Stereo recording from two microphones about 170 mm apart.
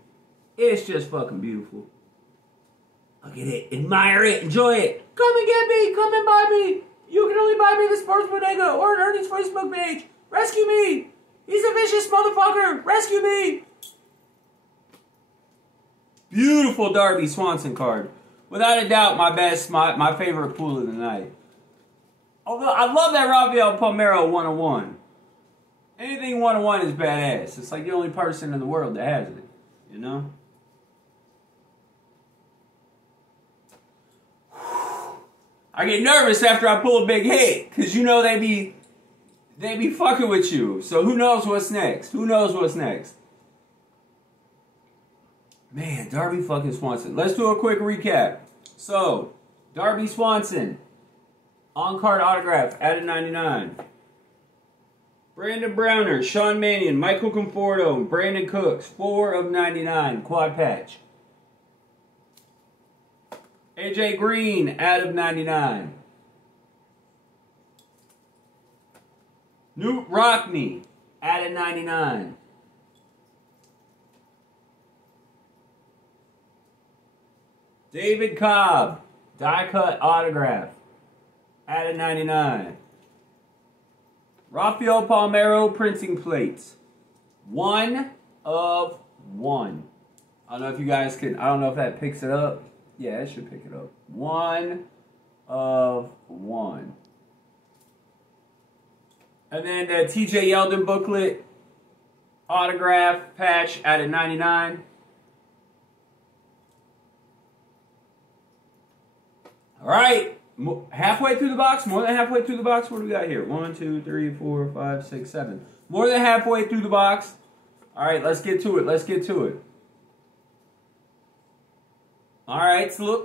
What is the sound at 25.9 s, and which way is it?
A man's voice, 5° right (ahead or behind).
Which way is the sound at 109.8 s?
5° right (ahead or behind).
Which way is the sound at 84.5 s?
10° left (ahead or behind).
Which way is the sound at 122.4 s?
10° right (ahead or behind).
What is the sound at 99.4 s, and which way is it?
Speech, 10° right (ahead or behind).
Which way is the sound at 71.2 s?
20° right (ahead or behind).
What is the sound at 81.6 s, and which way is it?
A man's voice, 15° right (ahead or behind).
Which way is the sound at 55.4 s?
Centre (ahead or behind).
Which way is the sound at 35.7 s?
10° right (ahead or behind).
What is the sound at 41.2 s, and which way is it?
Speech, 5° right (ahead or behind).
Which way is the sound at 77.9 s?
5° right (ahead or behind).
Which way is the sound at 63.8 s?
10° right (ahead or behind).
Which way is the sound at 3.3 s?
15° right (ahead or behind).